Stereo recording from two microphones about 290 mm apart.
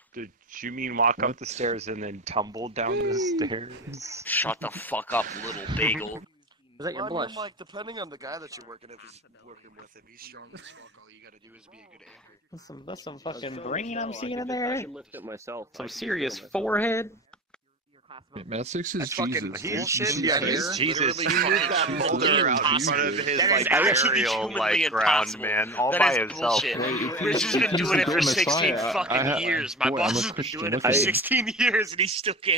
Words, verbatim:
Did you mean walk what? up the stairs and then tumble down the stairs? Shut the fuck up, little bagel. Was that your well, blush? I mean, like, depending on the guy that you're working, if he's working with, if he's strong as fuck, all you gotta do is be a good anchor. That's some, that's some fucking brain I'm seeing in there. I should lift it myself. Some serious forehead. Yeah, Matt Six is Jesus. He's, yeah, he's Jesus. He moved that boulder out in front of his like aerial like ground, man, all by himself. Rich has been doing it for sixteen fucking years. My boss has been doing it for sixteen years, and he still can't.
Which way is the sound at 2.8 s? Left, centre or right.
Right.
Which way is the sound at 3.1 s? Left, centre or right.
Centre.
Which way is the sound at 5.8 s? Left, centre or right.
Centre.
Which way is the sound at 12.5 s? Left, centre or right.
Centre.